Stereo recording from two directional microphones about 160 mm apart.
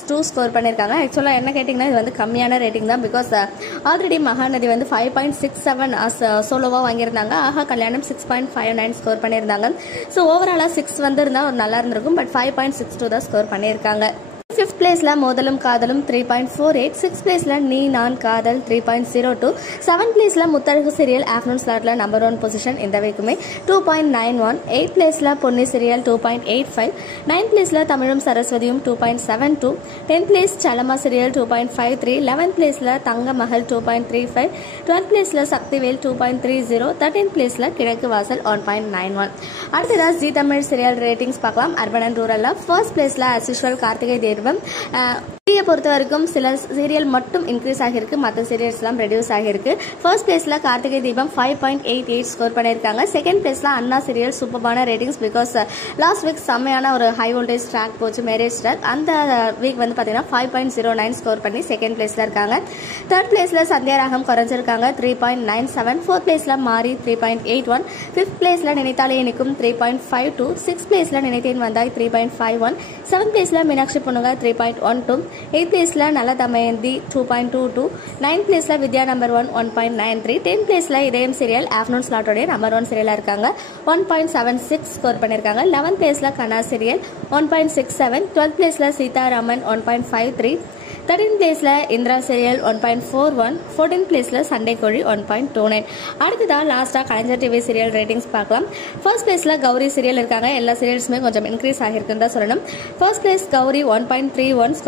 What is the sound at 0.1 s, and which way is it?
A woman's voice, 20° left (ahead or behind).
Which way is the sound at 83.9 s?
30° left (ahead or behind).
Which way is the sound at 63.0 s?
20° left (ahead or behind).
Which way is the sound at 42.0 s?
20° left (ahead or behind).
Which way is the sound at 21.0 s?
30° left (ahead or behind).